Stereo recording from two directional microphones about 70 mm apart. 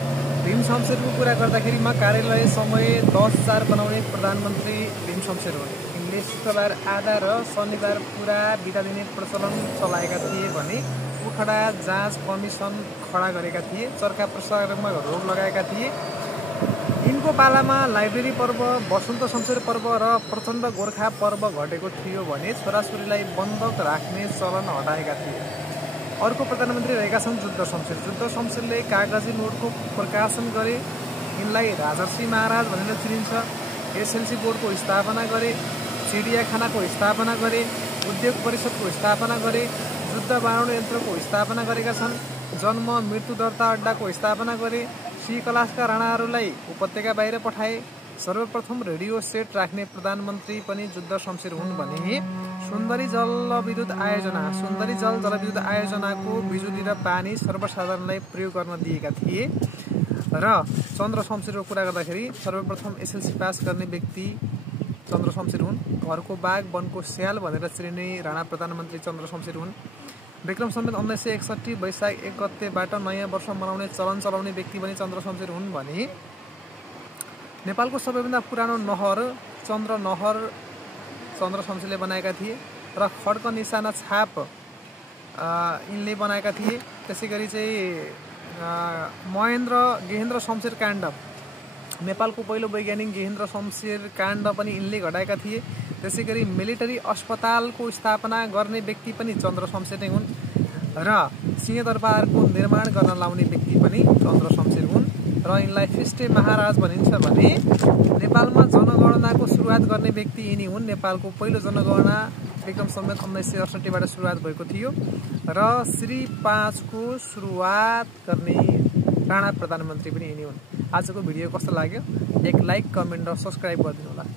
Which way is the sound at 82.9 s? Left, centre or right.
Centre.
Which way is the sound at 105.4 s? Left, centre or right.
Right.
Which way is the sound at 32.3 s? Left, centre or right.
Right.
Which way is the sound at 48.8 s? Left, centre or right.
Right.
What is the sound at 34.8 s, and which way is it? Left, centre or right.
Speech, right.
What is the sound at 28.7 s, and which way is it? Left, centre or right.
Speech, right.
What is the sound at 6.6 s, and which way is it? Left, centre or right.
Speech, right.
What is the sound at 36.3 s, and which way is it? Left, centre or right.
Speech, right.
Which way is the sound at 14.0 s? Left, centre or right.
Right.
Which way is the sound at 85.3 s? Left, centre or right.
Centre.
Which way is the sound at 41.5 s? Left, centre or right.
Centre.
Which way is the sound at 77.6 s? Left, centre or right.
Right.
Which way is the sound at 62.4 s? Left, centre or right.
Right.